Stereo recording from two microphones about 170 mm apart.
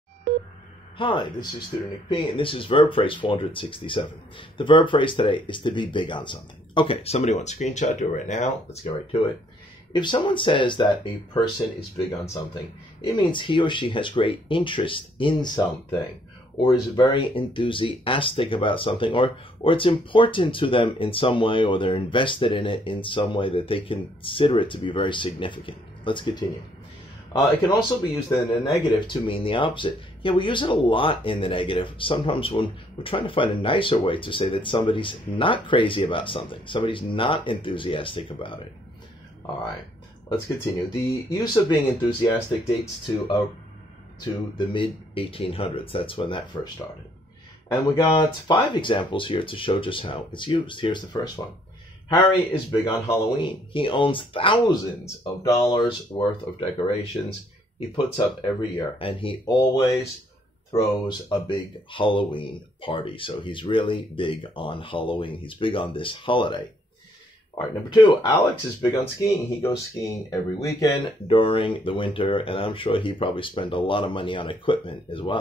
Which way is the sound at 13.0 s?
25° left (ahead or behind).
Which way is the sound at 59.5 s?
20° left (ahead or behind).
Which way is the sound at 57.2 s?
15° left (ahead or behind).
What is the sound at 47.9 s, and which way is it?
Speech, 25° left (ahead or behind).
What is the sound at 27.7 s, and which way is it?
Speech, 25° left (ahead or behind).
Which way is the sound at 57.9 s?
30° left (ahead or behind).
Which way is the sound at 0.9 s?
30° left (ahead or behind).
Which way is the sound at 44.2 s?
30° left (ahead or behind).